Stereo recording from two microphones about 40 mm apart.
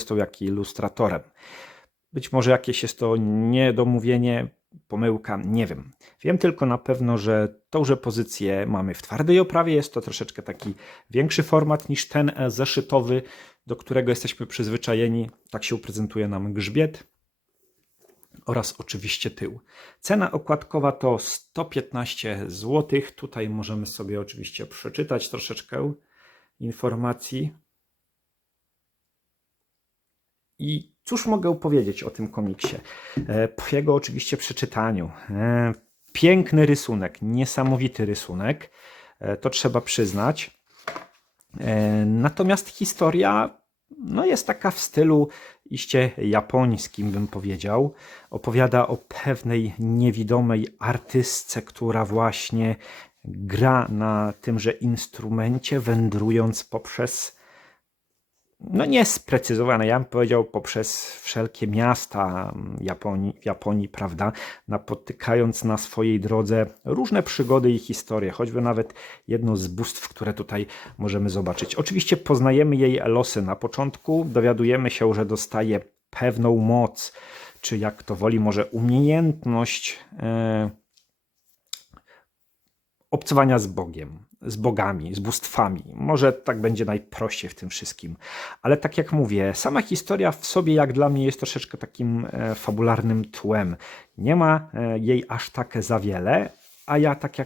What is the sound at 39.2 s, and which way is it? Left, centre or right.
Speech, centre.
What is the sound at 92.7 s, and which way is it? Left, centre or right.
Speech, left.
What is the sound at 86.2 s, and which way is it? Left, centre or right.
Speech, centre.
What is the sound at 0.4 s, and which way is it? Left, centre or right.
Speech, left.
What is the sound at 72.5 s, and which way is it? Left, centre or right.
Speech, left.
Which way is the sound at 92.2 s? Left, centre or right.
Centre.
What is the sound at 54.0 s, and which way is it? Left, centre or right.
Speech, centre.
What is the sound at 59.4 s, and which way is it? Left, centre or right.
Speech, left.